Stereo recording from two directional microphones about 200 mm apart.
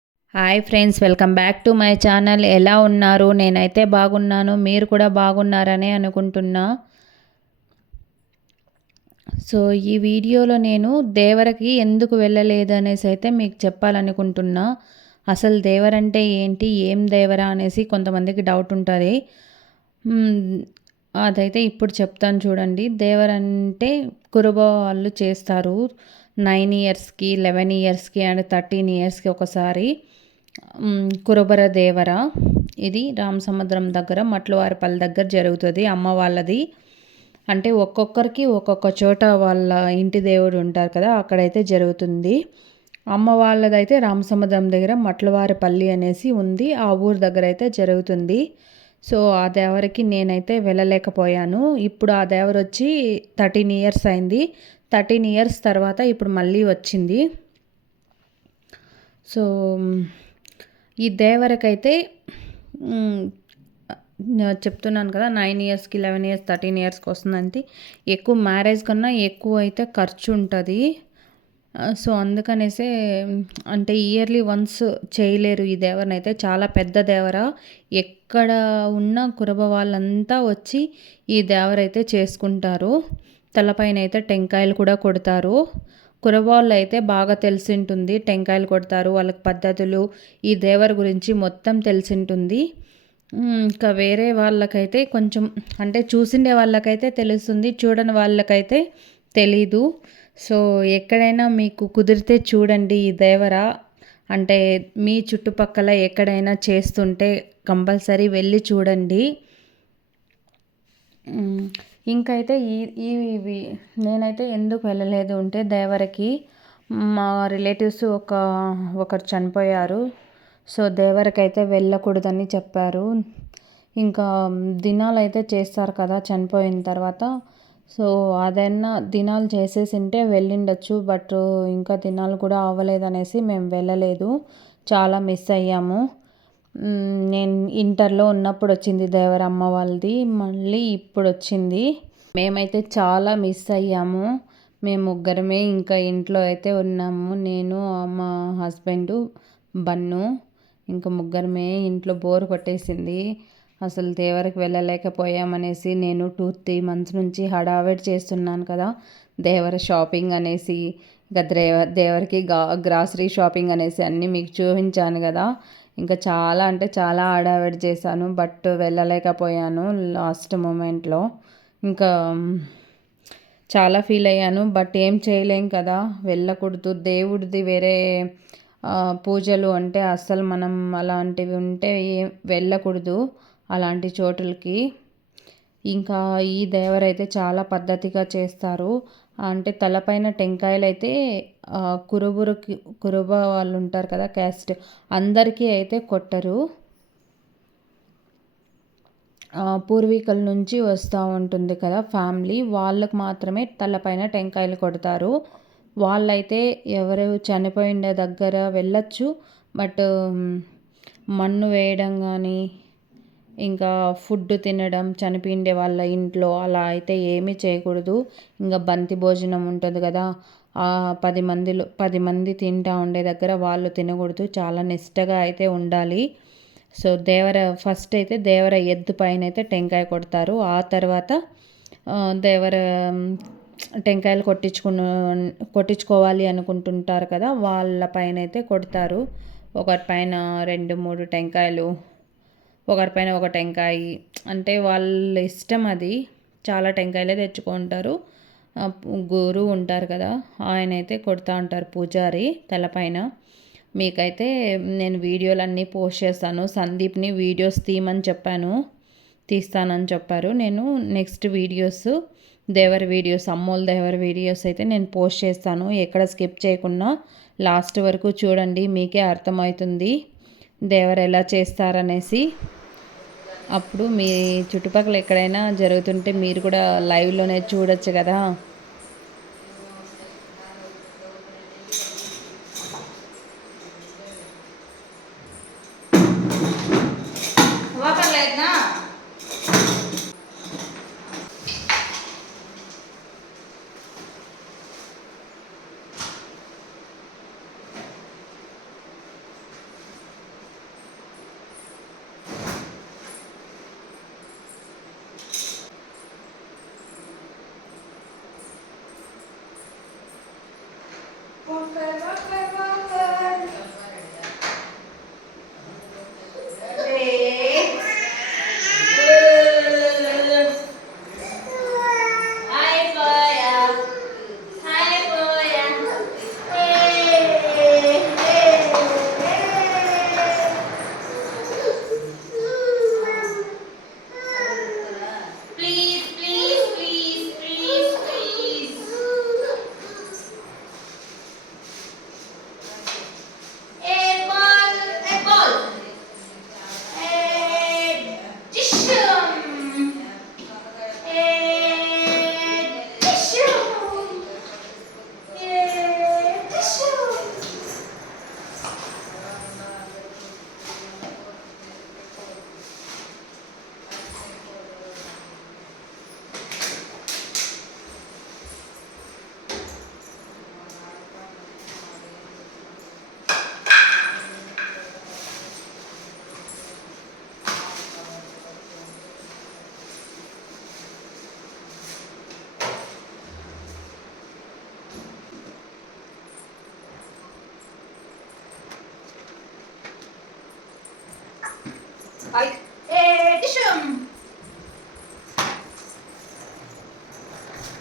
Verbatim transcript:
Hi friends, welcome back to my channel. ఎలా ఉన్నారు? నేనైతే బాగున్నాను, మీరు కూడా బాగున్నారని అనుకుంటున్నా. సో ఈ వీడియోలో నేను దేవరకి ఎందుకు వెళ్ళలేదు అనేసి అయితే మీకు చెప్పాలనుకుంటున్నా. అసలు దేవర అంటే ఏంటి, ఏం దేవర అనేసి కొంతమందికి డౌట్ ఉంటుంది. అదైతే ఇప్పుడు చెప్తాను చూడండి. దేవర అంటే కురుబావ వాళ్ళు చేస్తారు. నైన్ ఇయర్స్కి లెవెన్ ఇయర్స్కి అండ్ థర్టీన్ ఇయర్స్కి ఒకసారి కురుబర దేవర. ఇది రామసముద్రం దగ్గర మట్లవారిపల్లి దగ్గర జరుగుతుంది. అమ్మ వాళ్ళది అంటే ఒక్కొక్కరికి ఒక్కొక్క చోట వాళ్ళ ఇంటి దేవుడు ఉంటారు కదా, అక్కడైతే జరుగుతుంది. అమ్మ వాళ్ళదైతే రామసముద్రం దగ్గర మట్లవారిపల్లి అనేసి ఉంది, ఆ ఊరు దగ్గర అయితే జరుగుతుంది. సో ఆ దేవరికి నేనైతే వెళ్ళలేకపోయాను. ఇప్పుడు ఆ దేవర వచ్చి థర్టీన్ ఇయర్స్ అయింది. థర్టీన్ ఇయర్స్ తర్వాత ఇప్పుడు మళ్ళీ వచ్చింది. సో ఈ దేవరకైతే చెప్తున్నాను కదా, నైన్ ఇయర్స్కి లెవెన్ ఇయర్స్ థర్టీన్ ఇయర్స్కి వస్తుందంటే ఎక్కువ మ్యారేజ్ కన్నా ఎక్కువ అయితే ఖర్చు ఉంటుంది. సో అందుకనేసే అంటే ఇయర్లీ వన్స్ చేయలేరు ఈ దేవరని. అయితే చాలా పెద్ద దేవర, ఎక్కడ ఉన్న కురబ వాళ్ళంతా వచ్చి ఈ దేవర అయితే చేసుకుంటారు. తలపైన అయితే టెంకాయలు కూడా కొడతారు. కురబ వాళ్ళు అయితే బాగా తెలిసింటుంది, టెంకాయలు కొడతారు, వాళ్ళకి పద్ధతులు ఈ దేవర గురించి మొత్తం తెలిసింటుంది. ఇంకా వేరే వాళ్ళకైతే కొంచెం అంటే చూసిండే వాళ్ళకైతే తెలుస్తుంది, చూడని వాళ్ళకైతే తెలీదు. సో ఎక్కడైనా మీకు కుదిరితే చూడండి ఈ దేవర. అంటే మీ చుట్టుపక్కల ఎక్కడైనా చేస్తుంటే కంపల్సరీ వెళ్ళి చూడండి. ఇంకైతే ఈ ఈ నేనైతే ఎందుకు వెళ్ళలేదు అంటే దేవరకి మా రిలేటివ్స్ ఒక ఒకరు చనిపోయారు. సో దేవరకైతే వెళ్ళకూడదని చెప్పారు. ఇంకా దినాలు అయితే చేస్తారు కదా చనిపోయిన తర్వాత. సో అదైనా దినాలు చేసేసింటే వెళ్ళిండొచ్చు, బట్ ఇంకా దినాలు కూడా అవ్వలేదనేసి మేము వెళ్ళలేదు. చాలా మిస్ అయ్యాము. నేను ఇంటర్లో ఉన్నప్పుడు వచ్చింది దేవర అమ్మ వాళ్ళది, మళ్ళీ ఇప్పుడు వచ్చింది. మేమైతే చాలా మిస్ అయ్యాము. మేము ముగ్గురమే ఇంకా ఇంట్లో అయితే ఉన్నాము. నేను, మా హస్బెండు, బన్ను, ఇంకా ముగ్గురమే. ఇంట్లో బోర్ కొట్టేసింది, అసలు దేవరకు వెళ్ళలేకపోయామనేసి. నేను టూ త్రీ మంత్స్ నుంచి హడావిడి చేస్తున్నాను కదా, దేవర షాపింగ్ అనేసి, ఇంకా దేవ దేవరికి గా గ్రాసరీ షాపింగ్ అనేసి అన్నీ మీకు చూపించాను కదా. ఇంకా చాలా అంటే చాలా హడావిడి చేశాను, బట్ వెళ్ళలేకపోయాను లాస్ట్ మూమెంట్లో. ఇంకా చాలా ఫీల్ అయ్యాను, బట్ ఏం చేయలేం కదా, వెళ్ళకూడదు. దేవుడిది వేరే పూజలు అంటే అస్సలు మనం అలాంటివి ఉంటే ఏం వెళ్ళకూడదు అలాంటి చోటులకి. ఇంకా ఈ దేవర అయితే చాలా పద్ధతిగా చేస్తారు. అంటే తలపైన టెంకాయలు అయితే కురుబురికి కురుబ వాళ్ళు ఉంటారు కదా క్యాస్ట్, అందరికీ అయితే కొట్టరు. పూర్వీకుల నుంచి వస్తూ ఉంటుంది కదా ఫ్యామిలీ, వాళ్ళకు మాత్రమే తలపైన టెంకాయలు కొడతారు. వాళ్ళైతే ఎవరు చనిపోయిండే దగ్గర వెళ్ళొచ్చు, బట్ మన్ను వేయడం కానీ ఇంకా ఫుడ్ తినడం చనిపోయిండే వాళ్ళ ఇంట్లో అలా అయితే ఏమీ చేయకూడదు. ఇంకా బంతి భోజనం ఉంటుంది కదా, ఆ పది మందిలో పది మంది తింటా ఉండే దగ్గర వాళ్ళు తినకూడదు. చాలా నిష్టగా అయితే ఉండాలి. సో దేవర ఫస్ట్ అయితే దేవర ఎద్దు పైన అయితే టెంకాయ కొడతారు. ఆ తర్వాత దేవర టెంకాయలు కొట్టించుకున్న కొట్టించుకోవాలి అనుకుంటుంటారు కదా, వాళ్ళ పైన అయితే కొడతారు. ఒకరి పైన రెండు మూడు టెంకాయలు, ఒకరిపైన ఒక టెంకాయ, అంటే వాళ్ళ ఇష్టం అది. చాలా టెంకాయలే తెచ్చుకుంటారు. గురువు ఉంటారు కదా, ఆయన అయితే కొడతా ఉంటారు పూజారి తలపైన. మీకైతే నేను వీడియోలు అన్నీ పోస్ట్ చేస్తాను. సందీప్ని వీడియోస్ తీయమని చెప్పాను, తీస్తానని చెప్పారు. నేను నెక్స్ట్ వీడియోస్ దేవర వీడియోస్ అమ్మోల్ దేవర వీడియోస్ అయితే నేను పోస్ట్ చేస్తాను. ఎక్కడ స్కిప్ చేయకుండా లాస్ట్ వరకు చూడండి, మీకే అర్థమవుతుంది దేవర ఎలా చేస్తారనేసి. అప్పుడు మీ చుట్టుపక్కల ఎక్కడైనా జరుగుతుంటే మీరు కూడా లైవ్లోనే చూడొచ్చు కదా. Ay, eh, tissue.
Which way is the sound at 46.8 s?
40° right (ahead or behind).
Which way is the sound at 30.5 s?
30° right (ahead or behind).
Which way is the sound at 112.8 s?
Centre (ahead or behind).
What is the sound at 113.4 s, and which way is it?
Speech, 15° right (ahead or behind).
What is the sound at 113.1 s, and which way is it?
Speech, 40° right (ahead or behind).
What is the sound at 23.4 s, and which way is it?
Speech, 25° right (ahead or behind).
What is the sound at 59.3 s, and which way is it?
Speech, 45° right (ahead or behind).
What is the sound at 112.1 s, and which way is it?
Speech, 15° right (ahead or behind).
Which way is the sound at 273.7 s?
35° right (ahead or behind).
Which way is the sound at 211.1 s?
30° right (ahead or behind).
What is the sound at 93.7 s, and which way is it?
Speech, 45° right (ahead or behind).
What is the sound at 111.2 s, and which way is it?
Speech, 30° right (ahead or behind).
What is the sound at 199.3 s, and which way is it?
Speech, 20° right (ahead or behind).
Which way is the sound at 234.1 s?
35° right (ahead or behind).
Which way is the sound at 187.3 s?
20° right (ahead or behind).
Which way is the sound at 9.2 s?
40° right (ahead or behind).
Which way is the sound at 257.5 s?
35° right (ahead or behind).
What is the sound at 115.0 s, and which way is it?
A woman's voice, 15° left (ahead or behind).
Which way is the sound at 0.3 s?
40° right (ahead or behind).